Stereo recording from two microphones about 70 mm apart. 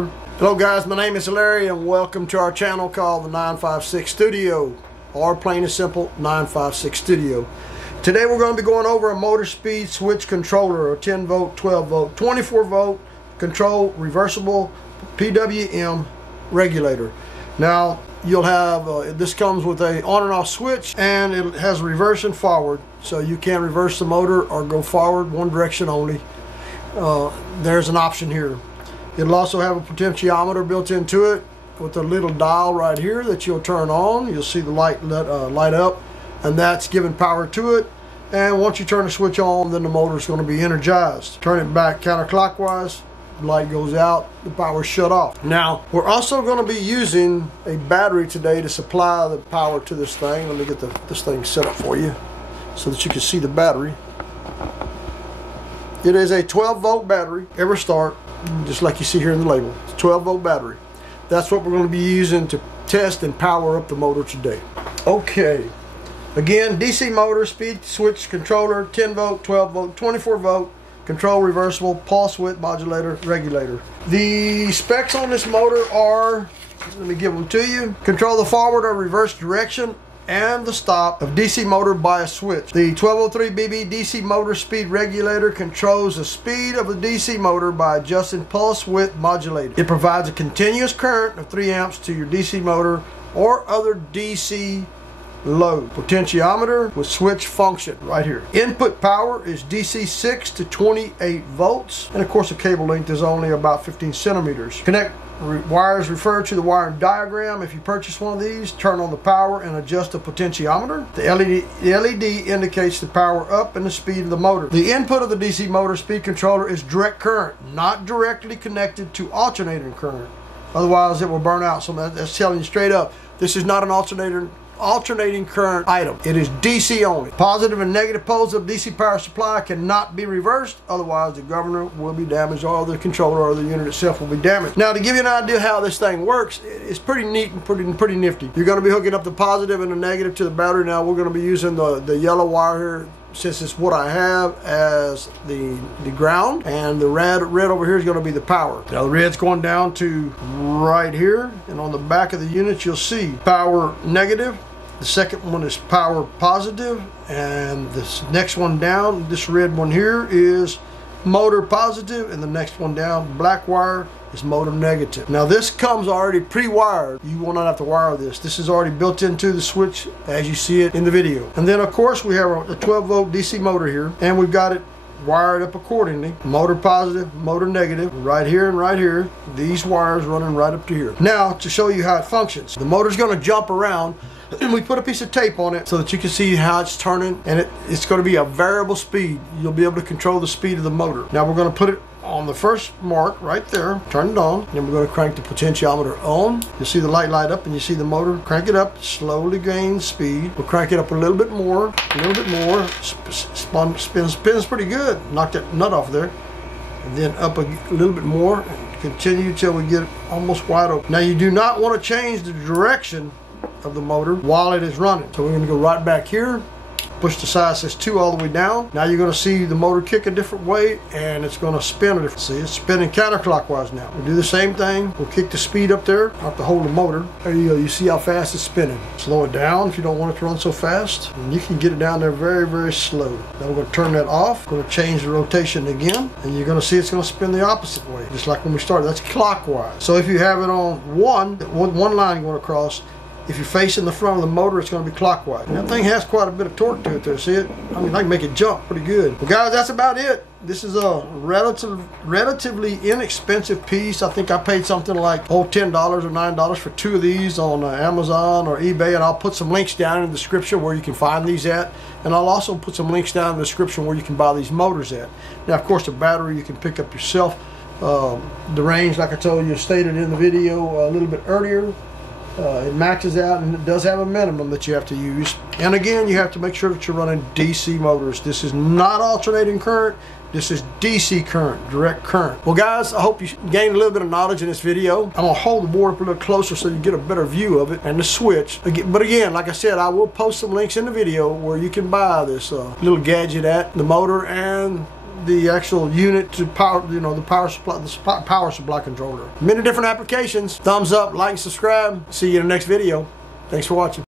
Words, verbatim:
Hello guys, my name is Larry and welcome to our channel called the nine five six Studio, or plain and simple nine five six Studio. Today we're going to be going over a motor speed switch controller, a ten volt, twelve volt, twenty-four volt control reversible P W M regulator. Now you'll have, uh, this comes with a on and off switch, and it has reverse and forward, so you can reverse the motor or go forward one direction only. Uh, there's an option here. It'll also have a potentiometer built into it with a little dial right here that you'll turn on. You'll see the light let, uh, light up, and that's giving power to it. And once you turn the switch on, then the motor is going to be energized. Turn it back counterclockwise, the light goes out, the power is shut off. Now, we're also going to be using a battery today to supply the power to this thing. Let me get the, this thing set up for you so that you can see the battery. It is a twelve volt battery, EverStart, just like you see here in the label. It's a twelve volt battery. That's what we're going to be using to test and power up the motor today. Okay, again, D C motor, speed switch controller, ten volt, twelve volt, twenty-four volt, control reversible, pulse width modulator, regulator. The specs on this motor are, let me give them to you. Control the forward or reverse direction and the stop of D C motor by a switch. The twelve oh three B B D C motor speed regulator controls the speed of the D C motor by adjusting pulse width modulator. It provides a continuous current of three amps to your D C motor or other D C load. Potentiometer with switch function right here. Input power is D C six to twenty-eight volts, and of course the cable length is only about fifteen centimeters. Connect wires referred to the wiring diagram. If you purchase one of these, turn on the power and adjust the potentiometer. The L E D, the L E D indicates the power up and the speed of the motor. The input of the D C motor speed controller is direct current, not directly connected to alternating current. Otherwise it will burn out. So that's telling you straight up, this is not an alternator alternating current item. It is D C only. Positive and negative poles of D C power supply cannot be reversed, otherwise the governor will be damaged, or the controller or the unit itself will be damaged. Now, to give you an idea how this thing works, it's pretty neat and pretty pretty nifty. You're going to be hooking up the positive and the negative to the battery. Now we're going to be using the, the yellow wire here, since it's what I have as the the ground, and the red red over here is going to be the power. Now the red's going down to right here, and on the back of the unit you'll see power negative. The second one is power positive, and this next one down, this red one here, is motor positive, and the next one down, black wire, is motor negative. Now this comes already pre-wired. You will not have to wire this. This is already built into the switch as you see it in the video. And then of course we have a twelve volt D C motor here, and we've got it wired up accordingly. Motor positive, motor negative, right here and right here. These wires running right up to here. Now to show you how it functions. The motor's going to jump around, and we put a piece of tape on it so that you can see how it's turning, and it, it's going to be a variable speed. You'll be able to control the speed of the motor. Now we're going to put it on the first mark right there, turn it on, and then we're going to crank the potentiometer on. You'll see the light light up, and you see the motor crank it up, slowly gain speed. We'll crank it up a little bit more, a little bit more. Spin, spins, spins pretty good. Knock that nut off there, and then up a, a little bit more, and continue till we get it almost wide open. Now you do not want to change the direction of the motor while it is running. So we're going to go right back here, push the side says two all the way down. Now you're going to see the motor kick a different way, and it's going to spin a different. See, it's spinning counterclockwise now. We'll do the same thing. We'll kick the speed up there. I'll have to hold the motor. There you go. You see how fast it's spinning. Slow it down if you don't want it to run so fast, and you can get it down there very, very slow. Now we're going to turn that off. We're going to change the rotation again, and you're going to see it's going to spin the opposite way, just like when we started. That's clockwise. So if you have it on one, one line going across, if you're facing the front of the motor, it's going to be clockwise. And that thing has quite a bit of torque to it there. See it? I mean, I can make it jump pretty good. Well, guys, that's about it. This is a relative, relatively inexpensive piece. I think I paid something like, oh, ten dollars or nine dollars for two of these on uh, Amazon or eBay. And I'll put some links down in the description where you can find these at. And I'll also put some links down in the description where you can buy these motors at. Now, of course, the battery you can pick up yourself. Um, the range, like I told you, stated in the video a little bit earlier. Uh, it maxes out, and it does have a minimum that you have to use. And again, you have to make sure that you're running D C motors. This is not alternating current. This is D C current, direct current. Well, guys, I hope you gained a little bit of knowledge in this video. I'm going to hold the board up a little closer so you get a better view of it and the switch. But again, like I said, I will post some links in the video where you can buy this uh, little gadget at the motor and the actual unit to power, you know, the power supply, the power supply controller. Many different applications. Thumbs up, like, and subscribe. See you in the next video. Thanks for watching.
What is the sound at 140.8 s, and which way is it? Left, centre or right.
Speech, centre.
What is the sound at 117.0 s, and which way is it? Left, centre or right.
A man's voice, centre.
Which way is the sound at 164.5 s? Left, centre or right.
Centre.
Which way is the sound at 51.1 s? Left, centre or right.
Centre.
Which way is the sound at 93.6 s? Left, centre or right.
Centre.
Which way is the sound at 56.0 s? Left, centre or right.
Centre.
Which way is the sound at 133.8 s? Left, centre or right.
Centre.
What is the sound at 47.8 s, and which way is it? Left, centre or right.
Speech, centre.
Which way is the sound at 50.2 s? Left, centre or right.
Right.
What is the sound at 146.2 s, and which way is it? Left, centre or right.
Speech, centre.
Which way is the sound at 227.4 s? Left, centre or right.
Centre.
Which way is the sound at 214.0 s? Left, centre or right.
Centre.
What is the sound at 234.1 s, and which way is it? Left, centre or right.
Speech, centre.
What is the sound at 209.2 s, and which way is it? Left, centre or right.
Speech, centre.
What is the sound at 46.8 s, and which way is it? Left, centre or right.
Speech, centre.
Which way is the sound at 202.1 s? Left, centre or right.
Left.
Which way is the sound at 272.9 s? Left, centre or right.
Centre.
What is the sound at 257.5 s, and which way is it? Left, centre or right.
A man's voice, centre.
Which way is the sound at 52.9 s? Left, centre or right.
Centre.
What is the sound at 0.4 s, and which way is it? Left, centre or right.
Speech, centre.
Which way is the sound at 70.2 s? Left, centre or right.
Centre.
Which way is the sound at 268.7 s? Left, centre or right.
Centre.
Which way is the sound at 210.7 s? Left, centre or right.
Centre.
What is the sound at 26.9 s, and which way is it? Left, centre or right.
Speech, centre.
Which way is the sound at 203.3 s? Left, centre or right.
Centre.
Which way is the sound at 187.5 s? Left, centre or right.
Centre.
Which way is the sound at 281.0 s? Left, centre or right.
Centre.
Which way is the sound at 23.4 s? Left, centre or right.
Centre.